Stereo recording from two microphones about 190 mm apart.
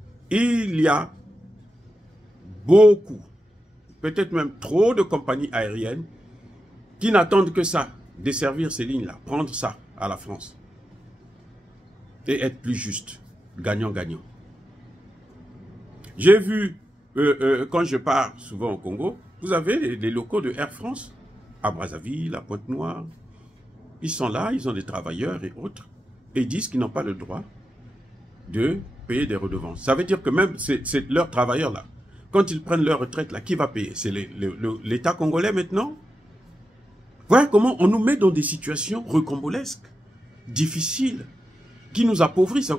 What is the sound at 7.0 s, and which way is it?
Speech, 5° right (ahead or behind).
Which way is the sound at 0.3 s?
5° right (ahead or behind).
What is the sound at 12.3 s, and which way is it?
A man's voice, 5° right (ahead or behind).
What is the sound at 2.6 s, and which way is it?
Speech, 5° right (ahead or behind).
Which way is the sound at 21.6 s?
5° right (ahead or behind).